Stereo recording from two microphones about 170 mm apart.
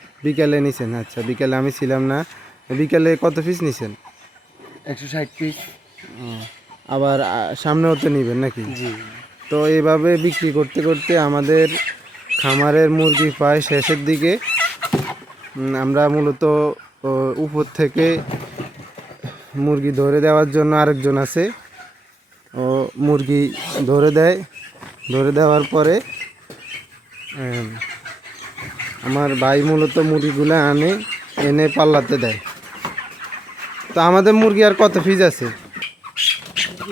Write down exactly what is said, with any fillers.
বিকালে নিছেন? আচ্ছা, বিকালে আমি ছিলাম না। বিকালে কত পিস নিছেন? একশো ষাট পিস। আবার সামনেও তো নেবেন নাকি? জি। তো এইভাবে বিক্রি করতে করতে আমাদের খামারের মুরগি প্রায় শেষের দিকে। আমরা মূলত উপর থেকে মুরগি ধরে দেওয়ার জন্য আরেকজন আছে, ও মুরগি ধরে দেয়। ধরে দেওয়ার পরে আমার ভাই মূলত মুরগিগুলো আনে, এনে পাল্লাতে দেয়। তো আমাদের মুরগি আর কত পিস আছে?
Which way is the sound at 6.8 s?
25° right (ahead or behind).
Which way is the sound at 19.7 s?
15° right (ahead or behind).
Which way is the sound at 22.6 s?
30° right (ahead or behind).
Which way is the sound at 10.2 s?
25° right (ahead or behind).